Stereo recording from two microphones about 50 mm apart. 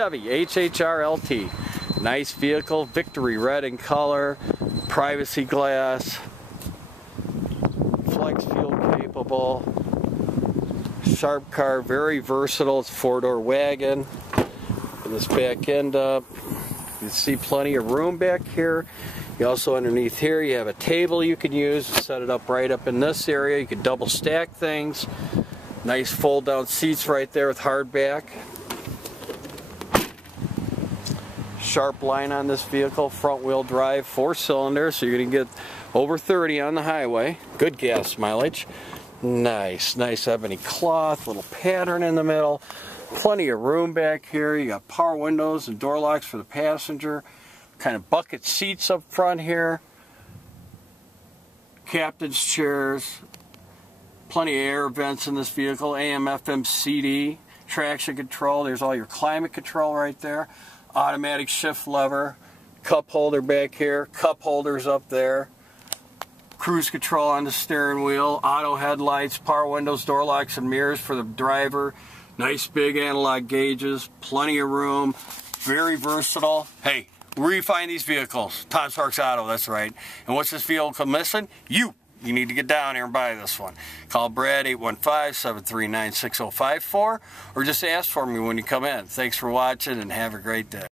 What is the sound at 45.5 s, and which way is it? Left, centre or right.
Speech, centre.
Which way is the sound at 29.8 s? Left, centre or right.
Centre.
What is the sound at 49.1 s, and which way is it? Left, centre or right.
Speech, right.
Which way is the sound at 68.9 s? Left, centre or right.
Centre.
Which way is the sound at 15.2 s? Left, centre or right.
Centre.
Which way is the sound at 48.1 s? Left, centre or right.
Right.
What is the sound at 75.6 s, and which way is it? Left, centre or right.
Speech, left.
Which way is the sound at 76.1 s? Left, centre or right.
Left.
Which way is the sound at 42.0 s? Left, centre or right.
Right.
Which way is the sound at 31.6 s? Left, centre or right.
Left.